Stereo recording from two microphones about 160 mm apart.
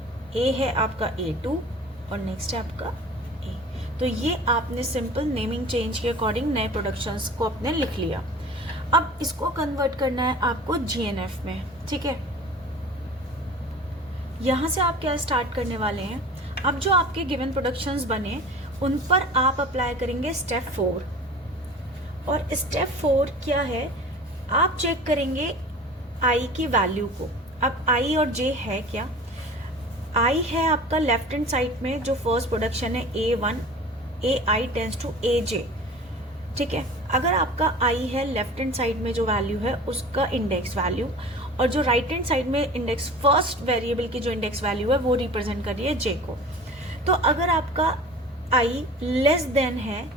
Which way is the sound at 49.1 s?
40° right (ahead or behind).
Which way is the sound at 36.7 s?
45° right (ahead or behind).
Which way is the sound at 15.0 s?
35° right (ahead or behind).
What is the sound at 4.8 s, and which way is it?
A woman's voice, 40° right (ahead or behind).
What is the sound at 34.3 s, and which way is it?
A woman's voice, 40° right (ahead or behind).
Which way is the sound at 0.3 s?
40° right (ahead or behind).